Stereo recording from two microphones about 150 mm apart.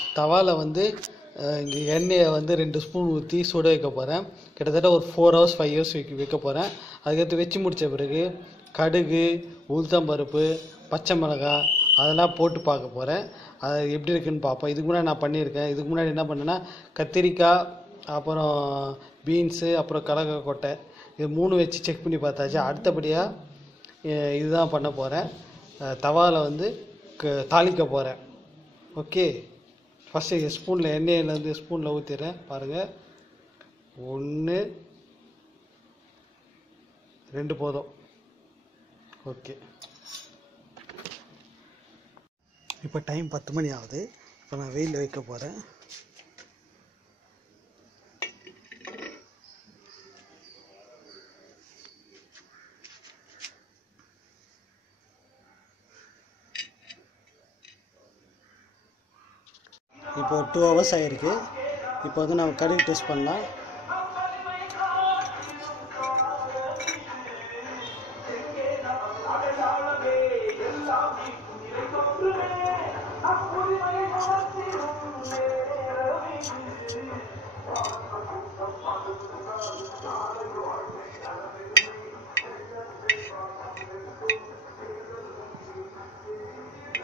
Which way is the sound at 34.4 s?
20° right (ahead or behind).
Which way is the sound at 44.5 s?
30° right (ahead or behind).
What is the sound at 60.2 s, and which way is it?
Speech, 20° left (ahead or behind).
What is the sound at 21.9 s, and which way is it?
A man's voice, 5° right (ahead or behind).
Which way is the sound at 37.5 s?
15° right (ahead or behind).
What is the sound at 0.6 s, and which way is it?
Speech, 10° right (ahead or behind).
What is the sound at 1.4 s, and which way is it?
Speech, centre (ahead or behind).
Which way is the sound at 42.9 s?
15° right (ahead or behind).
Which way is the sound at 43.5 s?
20° right (ahead or behind).